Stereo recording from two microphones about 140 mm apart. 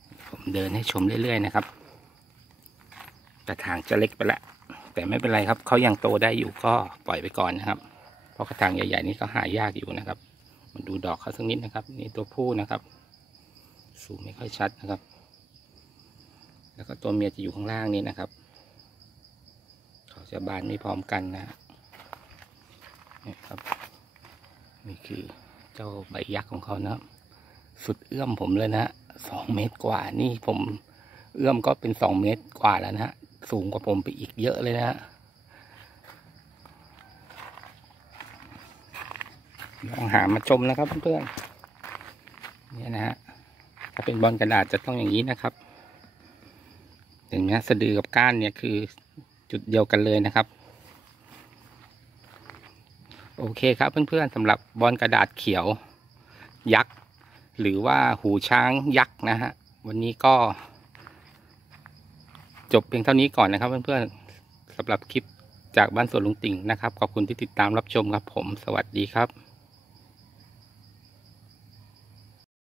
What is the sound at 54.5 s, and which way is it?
Speech, centre (ahead or behind).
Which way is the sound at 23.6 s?
5° left (ahead or behind).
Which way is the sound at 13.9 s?
Centre (ahead or behind).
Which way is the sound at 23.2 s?
10° right (ahead or behind).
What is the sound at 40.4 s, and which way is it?
Speech, 20° left (ahead or behind).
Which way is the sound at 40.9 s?
Centre (ahead or behind).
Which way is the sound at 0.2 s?
Centre (ahead or behind).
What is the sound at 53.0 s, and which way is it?
Speech, centre (ahead or behind).